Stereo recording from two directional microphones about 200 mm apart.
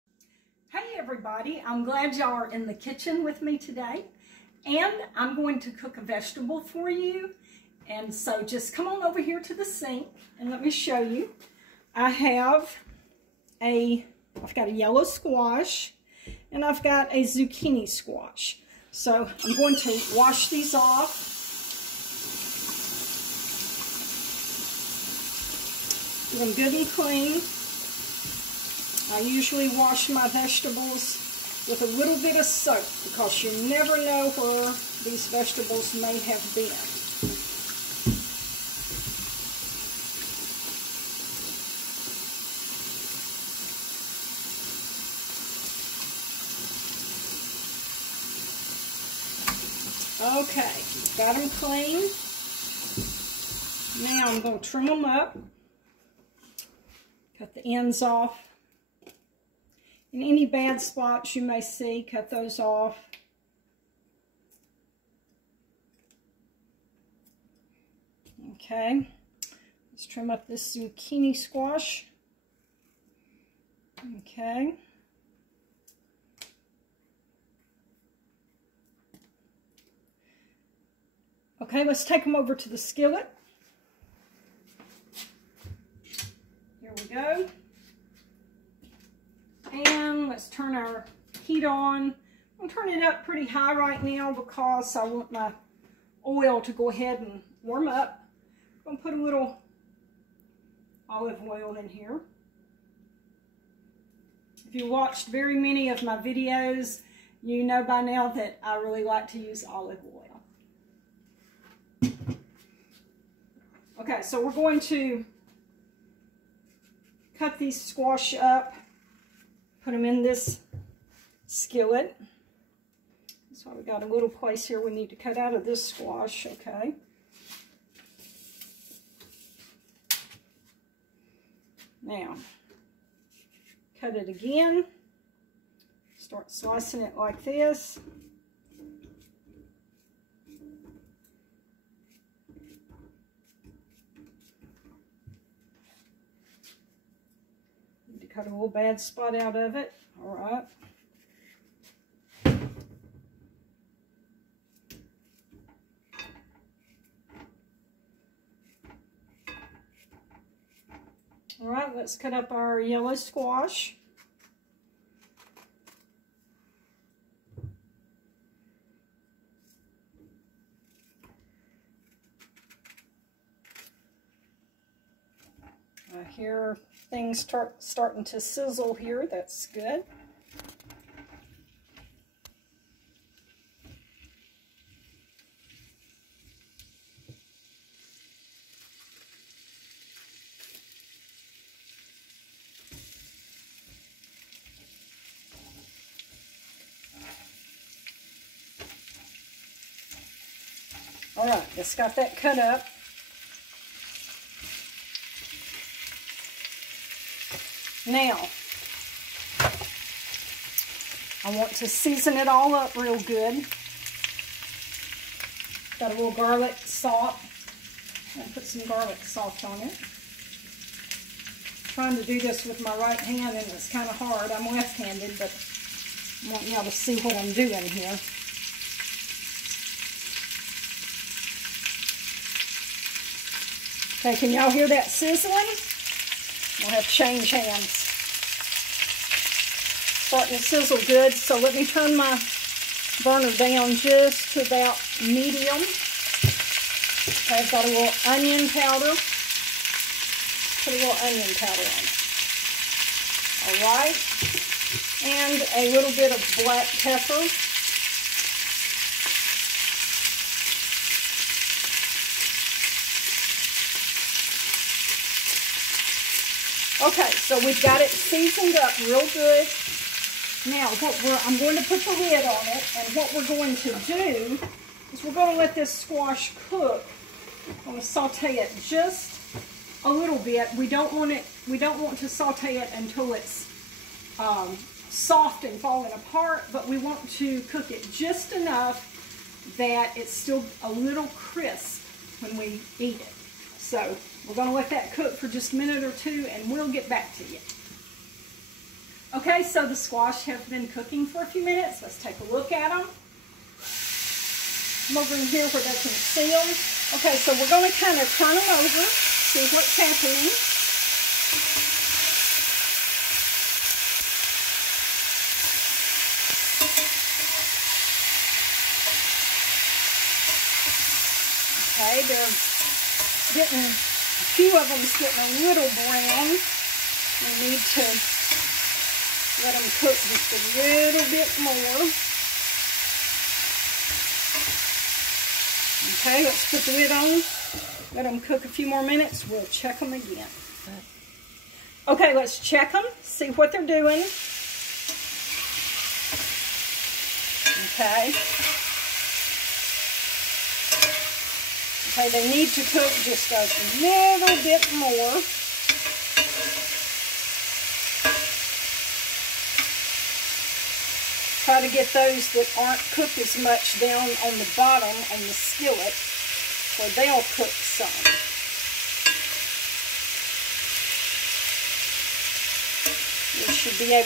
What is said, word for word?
Hey everybody, I'm glad y'all are in the kitchen with me today, and I'm going to cook a vegetable for you. And so just come on over here to the sink and let me show you. I have a, I've got a yellow squash and I've got a zucchini squash. So I'm going to wash these off. Get them good and clean. I usually wash my vegetables with a little bit of soap because you never know where these vegetables may have been. Okay, got them clean. Now I'm going to trim them up. Cut the ends off. And any bad spots you may see, cut those off. Okay, let's trim up this zucchini squash. Okay. Okay, let's take them over to the skillet. Here we go. And let's turn our heat on. I'll turn it up pretty high right now because I want my oil to go ahead and warm up. I'm going to put a little olive oil in here. If you watched very many of my videos, you know by now that I really like to use olive oil. Okay, so we're going to cut these squash up. Put them in this skillet. So we got a little place here we need to cut out of this squash, okay. Now, cut it again. Start slicing it like this. Cut a little bad spot out of it. All right. All right, let's cut up our yellow squash. I hear things start starting to sizzle here. That's good. All right, just got that cut up. Now, I want to season it all up real good. Got a little garlic salt. I'm gonna put some garlic salt on it. I'm trying to do this with my right hand and it's kind of hard. I'm left-handed, but I want y'all to see what I'm doing here. Okay, can y'all hear that sizzling? I'll have to change hands. Starting to sizzle good, so let me turn my burner down just to about medium. Okay, I've got a little onion powder. Put a little onion powder on it. Alright. And a little bit of black pepper. Okay, so we've got it seasoned up real good. Now, what we're, I'm going to put the lid on it, and what we're going to do is we're going to let this squash cook. I'm going to saute it just a little bit. We don't want it. We don't want to saute it until it's um, soft and falling apart, but we want to cook it just enough that it's still a little crisp when we eat it. So we're going to let that cook for just a minute or two, and we'll get back to you. Okay, so the squash have been cooking for a few minutes. Let's take a look at them. I'm over in here where they can see them. Okay, so we're going to kind of turn them over, see what's happening. Okay, they're getting, a few of them's getting a little brown. We need to let them cook just a little bit more. Okay, let's put the lid on. Let them cook a few more minutes. We'll check them again. Okay, let's check them, see what they're doing. Okay. Okay, they need to cook just a little bit more. Try to get those that aren't cooked as much down on the bottom on the skillet, where they'll cook some. You should be able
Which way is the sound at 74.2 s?
40° left (ahead or behind).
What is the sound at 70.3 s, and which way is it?
Speech, 40° left (ahead or behind).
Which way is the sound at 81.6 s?
40° left (ahead or behind).